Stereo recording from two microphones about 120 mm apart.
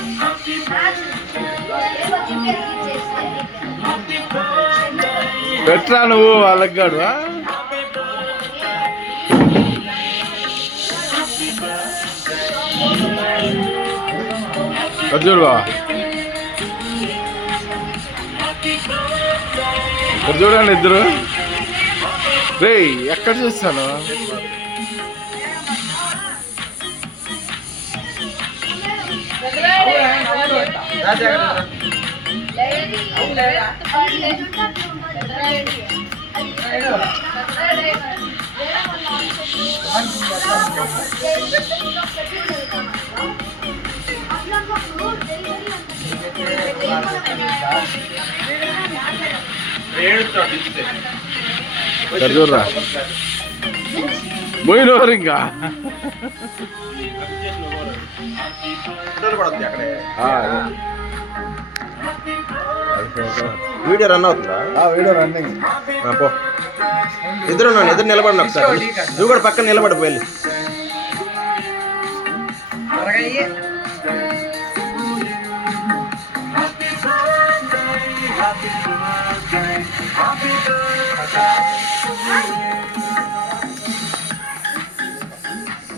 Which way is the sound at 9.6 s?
75° right (ahead or behind).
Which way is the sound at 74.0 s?
50° right (ahead or behind).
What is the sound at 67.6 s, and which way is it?
Speech, 25° left (ahead or behind).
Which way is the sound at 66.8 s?
50° right (ahead or behind).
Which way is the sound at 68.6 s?
5° right (ahead or behind).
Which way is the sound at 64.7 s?
70° right (ahead or behind).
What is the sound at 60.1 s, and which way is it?
Music, 15° right (ahead or behind).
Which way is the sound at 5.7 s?
25° left (ahead or behind).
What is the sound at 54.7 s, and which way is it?
Speech, 30° left (ahead or behind).